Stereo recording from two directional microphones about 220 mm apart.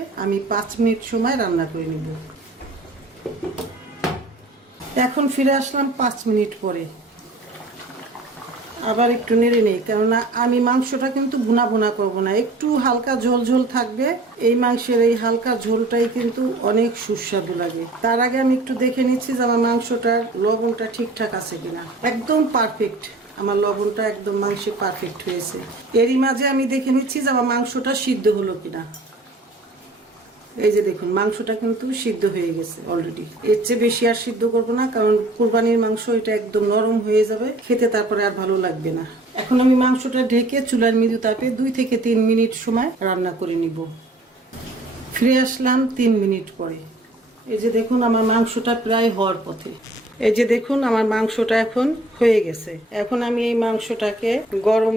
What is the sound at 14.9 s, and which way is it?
Speech, 45° right (ahead or behind).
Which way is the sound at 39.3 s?
25° right (ahead or behind).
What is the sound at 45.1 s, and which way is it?
Speech, 40° right (ahead or behind).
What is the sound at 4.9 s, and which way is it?
Speech, 30° right (ahead or behind).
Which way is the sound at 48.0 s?
30° right (ahead or behind).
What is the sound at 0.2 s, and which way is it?
Speech, 40° right (ahead or behind).